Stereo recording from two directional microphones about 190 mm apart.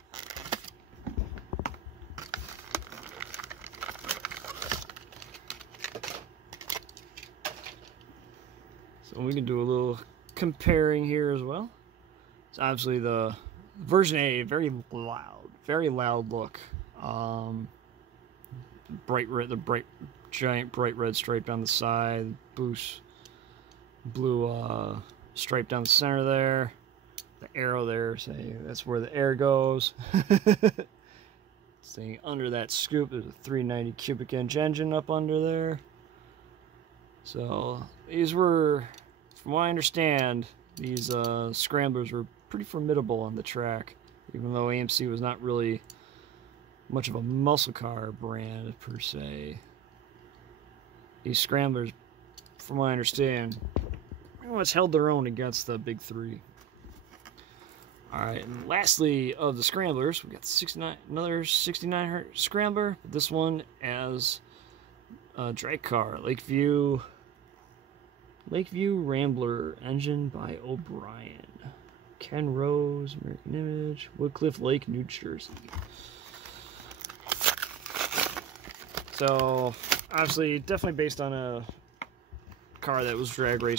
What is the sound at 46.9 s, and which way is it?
Speech, 35° right (ahead or behind).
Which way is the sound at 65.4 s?
35° right (ahead or behind).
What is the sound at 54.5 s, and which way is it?
Speech, 55° right (ahead or behind).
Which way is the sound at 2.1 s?
15° right (ahead or behind).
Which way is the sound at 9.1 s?
40° right (ahead or behind).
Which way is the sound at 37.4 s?
35° right (ahead or behind).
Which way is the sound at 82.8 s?
35° right (ahead or behind).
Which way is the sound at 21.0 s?
40° right (ahead or behind).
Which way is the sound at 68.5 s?
30° right (ahead or behind).